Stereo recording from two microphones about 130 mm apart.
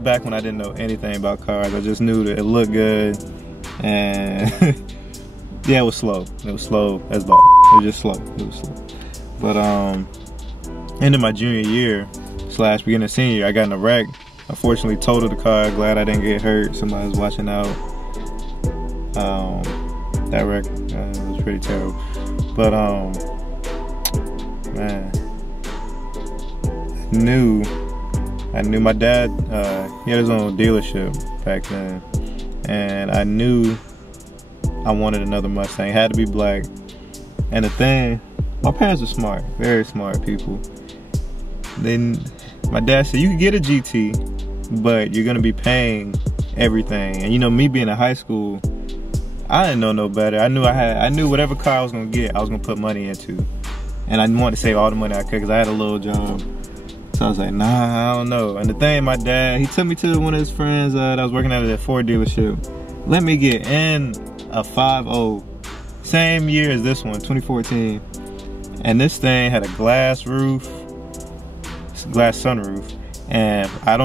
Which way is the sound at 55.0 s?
Centre (ahead or behind).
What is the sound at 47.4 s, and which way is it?
Speech, 10° right (ahead or behind).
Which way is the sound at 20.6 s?
Centre (ahead or behind).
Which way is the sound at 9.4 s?
10° right (ahead or behind).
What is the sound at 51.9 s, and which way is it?
Speech, centre (ahead or behind).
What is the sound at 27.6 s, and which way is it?
Speech, centre (ahead or behind).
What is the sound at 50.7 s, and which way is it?
Speech, 10° right (ahead or behind).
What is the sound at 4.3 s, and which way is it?
Speech, 10° right (ahead or behind).